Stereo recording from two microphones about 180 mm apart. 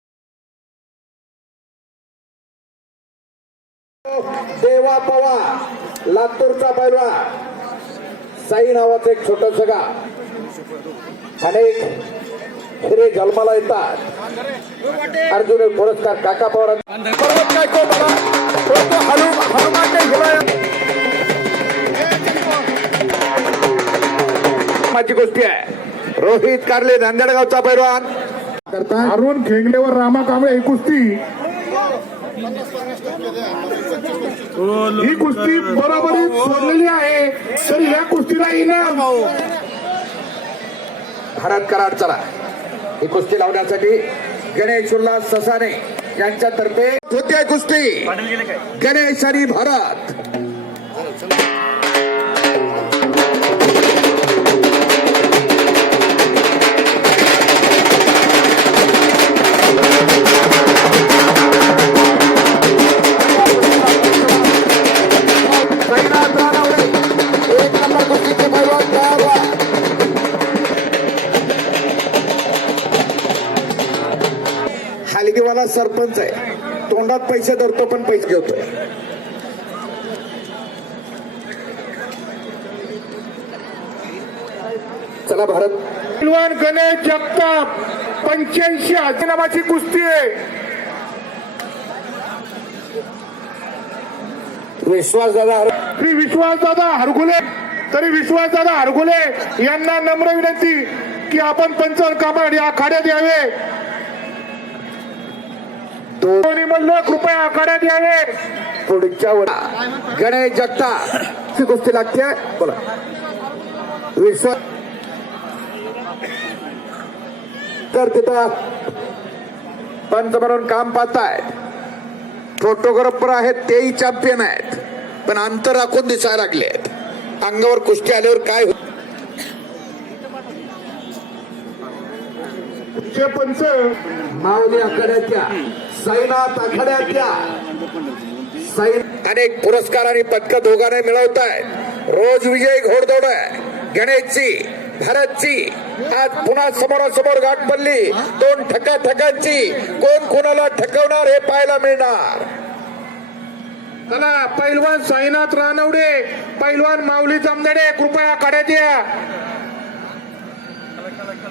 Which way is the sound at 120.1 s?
5° left (ahead or behind).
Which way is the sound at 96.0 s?
25° right (ahead or behind).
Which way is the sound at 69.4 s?
20° left (ahead or behind).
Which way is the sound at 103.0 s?
5° right (ahead or behind).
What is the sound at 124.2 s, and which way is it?
A man's voice, 10° right (ahead or behind).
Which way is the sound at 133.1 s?
40° left (ahead or behind).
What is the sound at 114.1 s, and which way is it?
A man's voice, 20° right (ahead or behind).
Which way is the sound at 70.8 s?
50° left (ahead or behind).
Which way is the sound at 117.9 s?
15° left (ahead or behind).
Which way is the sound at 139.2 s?
55° right (ahead or behind).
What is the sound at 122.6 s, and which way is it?
A man's voice, 20° right (ahead or behind).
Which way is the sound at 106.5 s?
25° right (ahead or behind).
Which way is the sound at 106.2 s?
10° right (ahead or behind).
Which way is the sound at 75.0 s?
45° right (ahead or behind).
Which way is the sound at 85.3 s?
25° right (ahead or behind).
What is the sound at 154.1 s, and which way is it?
A man's voice, 65° right (ahead or behind).